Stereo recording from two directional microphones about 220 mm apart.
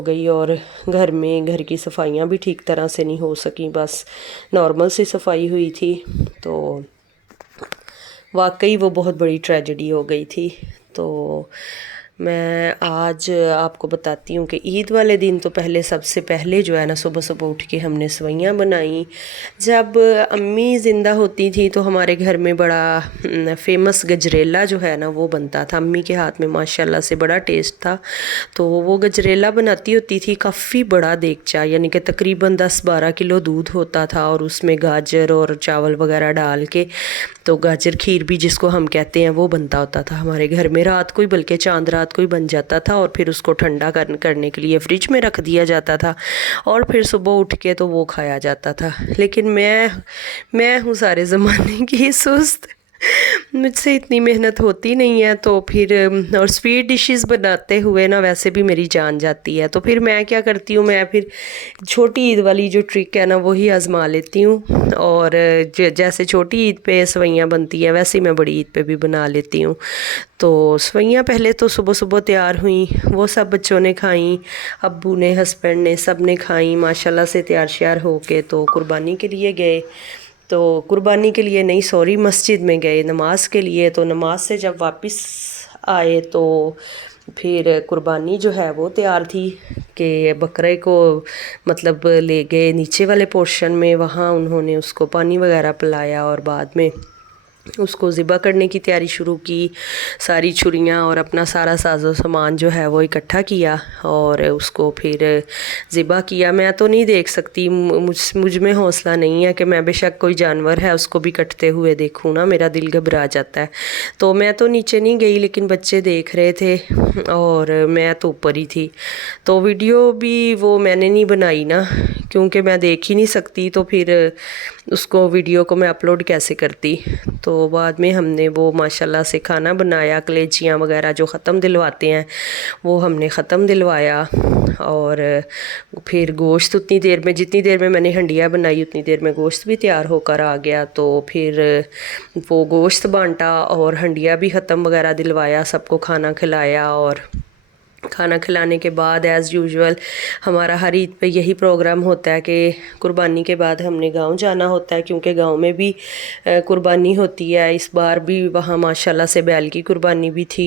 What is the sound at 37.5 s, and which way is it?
Speech, 40° right (ahead or behind).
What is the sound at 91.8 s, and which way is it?
Speech, 40° right (ahead or behind).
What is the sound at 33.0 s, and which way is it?
Speech, 50° right (ahead or behind).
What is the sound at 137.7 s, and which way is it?
Speech, 45° right (ahead or behind).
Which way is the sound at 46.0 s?
40° right (ahead or behind).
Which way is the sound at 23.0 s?
40° right (ahead or behind).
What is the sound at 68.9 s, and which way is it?
Speech, 45° right (ahead or behind).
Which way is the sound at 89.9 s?
35° right (ahead or behind).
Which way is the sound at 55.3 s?
40° right (ahead or behind).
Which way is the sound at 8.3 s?
25° right (ahead or behind).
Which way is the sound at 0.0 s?
25° right (ahead or behind).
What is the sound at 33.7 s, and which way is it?
Speech, 40° right (ahead or behind).